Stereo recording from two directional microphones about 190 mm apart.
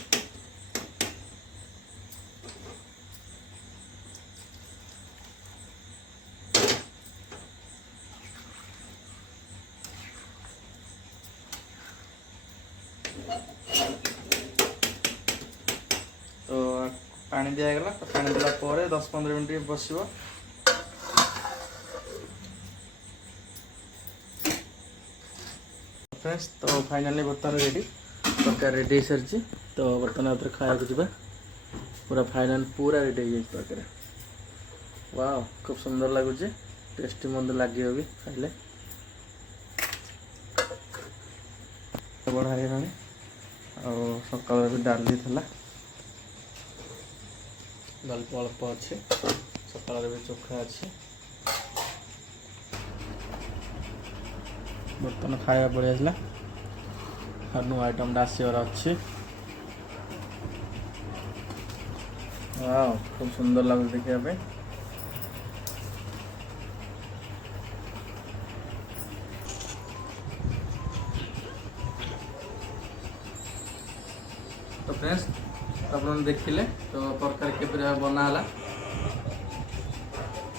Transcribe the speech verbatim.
तो पानी दिगला पानी देला दस पंद्रह मिनट बस फ्रेंड्स। तो फाइनली बर्तमान रेडी तरकारी रेडी हो सारी। तो बर्तमान आउे खाया जा पूरा फाइनल पूरा रेडी हो तरकारी। वाह खूब सुंदर लगुच टेस्टी मत लगे भी खाइले बढ़ा आ सकाल भी डाली था अल्प अल्प अच्छे सकाल भी चोखा अच्छे। बर्तमान खाया बढ़िया और नुआ आइटम आसबार अच्छे। वाह खूब सुंदर लगे देखा तो फ्रेंड्स आप देखिले तो तरकारी के बना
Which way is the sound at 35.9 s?
15° right (ahead or behind).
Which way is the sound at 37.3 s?
15° right (ahead or behind).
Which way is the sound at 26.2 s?
Centre (ahead or behind).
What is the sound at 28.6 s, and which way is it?
Speech, 20° right (ahead or behind).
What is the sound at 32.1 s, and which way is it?
Speech, 25° right (ahead or behind).